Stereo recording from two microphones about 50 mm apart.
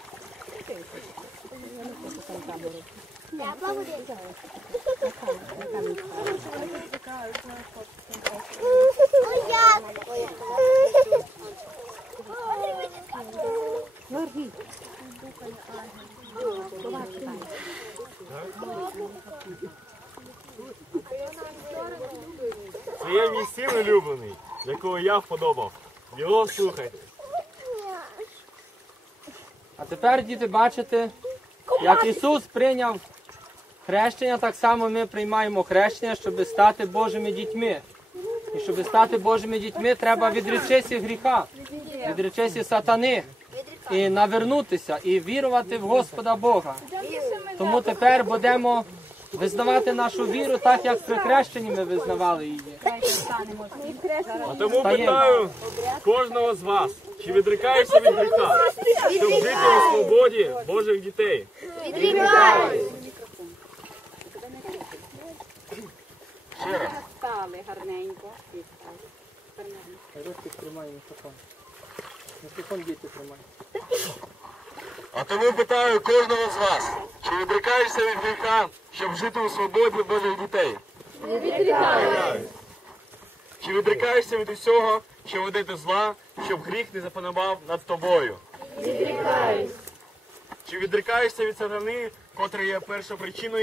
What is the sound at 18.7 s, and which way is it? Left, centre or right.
Speech, right.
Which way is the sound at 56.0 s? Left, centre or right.
Right.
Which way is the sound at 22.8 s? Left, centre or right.
Right.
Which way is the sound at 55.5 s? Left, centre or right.
Right.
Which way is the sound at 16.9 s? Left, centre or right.
Right.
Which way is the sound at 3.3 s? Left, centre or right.
Right.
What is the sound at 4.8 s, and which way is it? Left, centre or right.
Speech, right.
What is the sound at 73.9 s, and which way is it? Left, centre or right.
Speech, right.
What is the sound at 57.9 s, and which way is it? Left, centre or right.
Speech, right.